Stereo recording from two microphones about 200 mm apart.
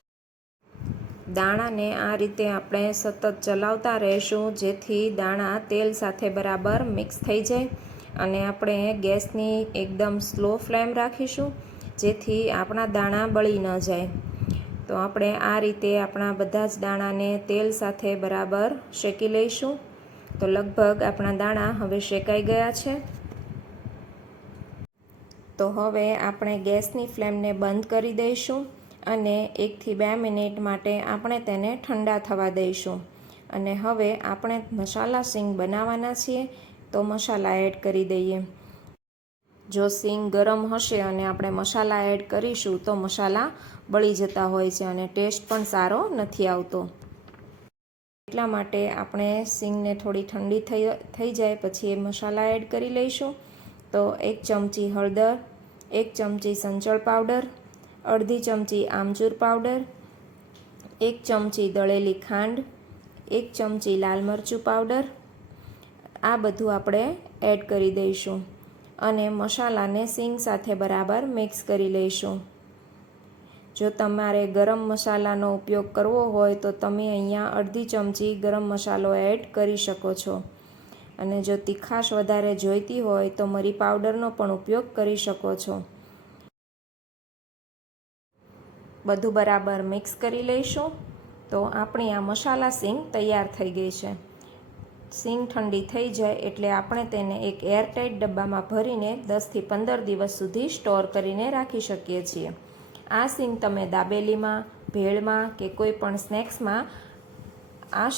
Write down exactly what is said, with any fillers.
દાણાને આ રીતે આપણે સતત ચલાવતા રહીશું જેથી દાણા તેલ સાથે બરાબર મિક્સ થઈ જાય અને આપણે ગેસની એકદમ સ્લો ફ્લેમ રાખીશું જેથી આપણા દાણા બળી ન જાય। તો આપણે આ રીતે આપણા બધા જ દાણાને તેલ સાથે બરાબર શેકી લઈશું। તો લગભગ આપણા દાણા હવે શેકાઈ ગયા છે। તો હવે આપણે ગેસની ફ્લેમને બંધ કરી દઈશું અને એકથી બે મિનિટ માટે આપણે તેને ઠંડા થવા દઈશું। અને હવે આપણે મસાલા સીંગ બનાવવાના છીએ તો મસાલા એડ કરી દઈએ। જો સીંગ ગરમ હશે અને આપણે મસાલા એડ કરીશું તો મસાલા બળી જતા હોય છે અને ટેસ્ટ પણ સારો નથી આવતો। એટલા માટે આપણે સીંગને થોડી ઠંડી થઈ થઈ જાય પછી એ મસાલા એડ કરી લઈશું। તો એક ચમચી હળદર, એક ચમચી સંચળ પાવડર, અડધી ચમચી આમચૂર પાવડર, એક ચમચી દળેલી ખાંડ, એક ચમચી લાલ મરચું પાવડર, આ બધું આપણે એડ કરી દઈશું અને મસાલાને સીંગ સાથે બરાબર મિક્સ કરી લઈશું। જો તમારે ગરમ મસાલાનો ઉપયોગ કરવો હોય તો તમે અહીંયા અડધી ચમચી ગરમ મસાલો એડ કરી શકો છો અને જો તીખાશ વધારે જોઈતી હોય તો મરી પાવડરનો પણ ઉપયોગ કરી શકો છો। બધું બરાબર મિક્સ કરી લઈશું। તો આપણી આ મસાલા સીંગ તૈયાર થઈ ગઈ છે। સીંગ ઠંડી થઈ જાય એટલે આપણે તેને એક એરટાઇટ ડબ્બામાં ભરીને દસથી પંદર દિવસ સુધી સ્ટોર કરીને રાખી શકીએ છીએ। આ સીંગ તમે દાબેલીમાં, ભેળમાં કે કોઈ પણ સ્નેક્સમાં આ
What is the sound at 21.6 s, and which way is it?
A woman's voice, centre (ahead or behind).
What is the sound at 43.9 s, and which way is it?
Speech, 20° right (ahead or behind).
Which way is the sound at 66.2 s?
25° right (ahead or behind).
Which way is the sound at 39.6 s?
20° right (ahead or behind).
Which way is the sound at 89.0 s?
25° right (ahead or behind).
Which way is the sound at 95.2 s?
25° right (ahead or behind).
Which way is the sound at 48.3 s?
25° right (ahead or behind).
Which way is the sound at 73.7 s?
25° right (ahead or behind).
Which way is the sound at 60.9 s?
25° right (ahead or behind).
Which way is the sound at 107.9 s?
25° right (ahead or behind).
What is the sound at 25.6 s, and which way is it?
Speech, 20° right (ahead or behind).